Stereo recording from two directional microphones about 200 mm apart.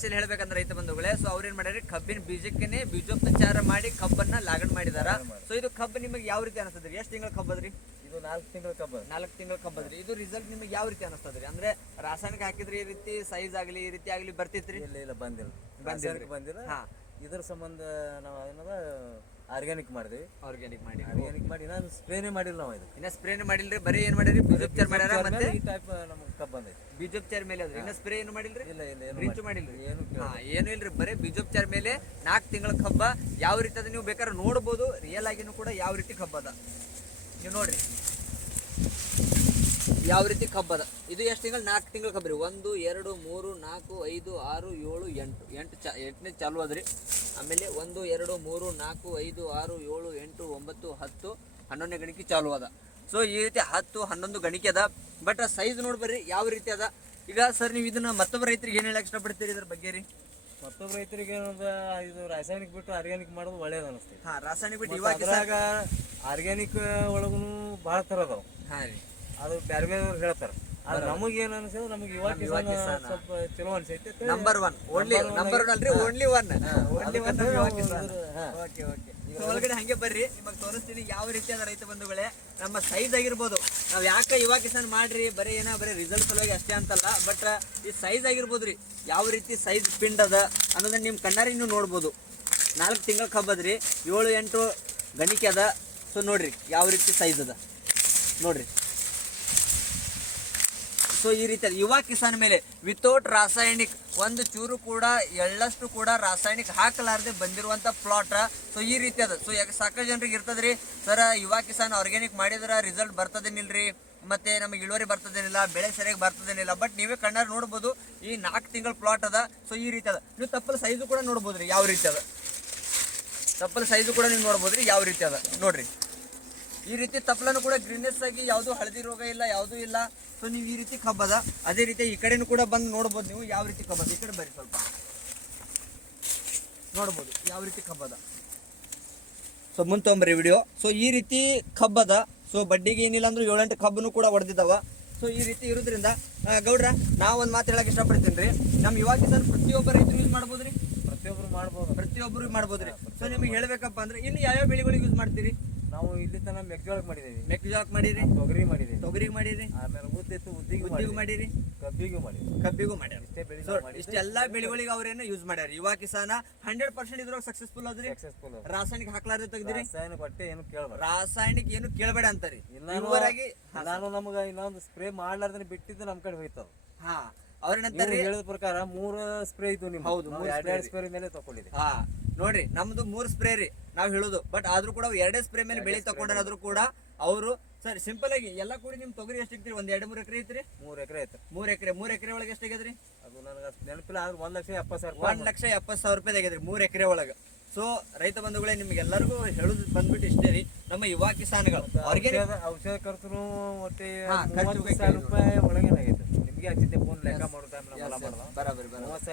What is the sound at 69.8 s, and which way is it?
Speech, 15° right (ahead or behind).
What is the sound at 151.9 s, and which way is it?
Speech, 20° right (ahead or behind).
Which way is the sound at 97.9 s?
5° right (ahead or behind).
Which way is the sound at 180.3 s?
15° left (ahead or behind).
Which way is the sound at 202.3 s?
15° left (ahead or behind).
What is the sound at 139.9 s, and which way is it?
Speech, 40° right (ahead or behind).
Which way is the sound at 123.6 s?
10° left (ahead or behind).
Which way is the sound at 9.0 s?
20° left (ahead or behind).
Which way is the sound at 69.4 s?
15° right (ahead or behind).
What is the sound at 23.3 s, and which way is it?
Speech, 15° left (ahead or behind).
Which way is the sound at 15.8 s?
15° left (ahead or behind).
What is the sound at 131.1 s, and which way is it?
Speech, 15° right (ahead or behind).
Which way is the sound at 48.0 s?
20° right (ahead or behind).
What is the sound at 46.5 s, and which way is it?
Speech, 15° right (ahead or behind).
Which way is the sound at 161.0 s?
15° right (ahead or behind).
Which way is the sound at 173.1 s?
20° right (ahead or behind).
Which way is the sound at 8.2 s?
15° right (ahead or behind).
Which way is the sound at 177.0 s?
20° right (ahead or behind).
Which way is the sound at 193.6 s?
15° left (ahead or behind).